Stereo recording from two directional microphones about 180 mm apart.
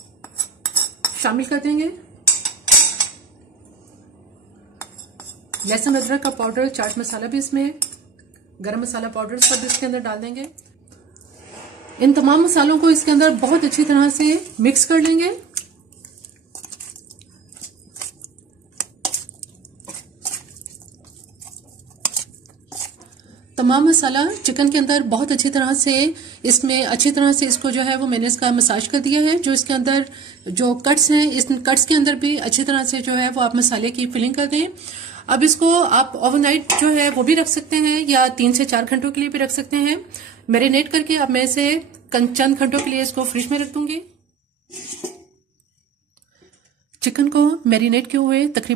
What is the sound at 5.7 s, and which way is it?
Speech, 60° right (ahead or behind).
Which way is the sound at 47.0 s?
65° right (ahead or behind).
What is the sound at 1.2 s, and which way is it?
Dishes, 65° right (ahead or behind).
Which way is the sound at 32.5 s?
25° right (ahead or behind).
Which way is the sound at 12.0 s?
60° right (ahead or behind).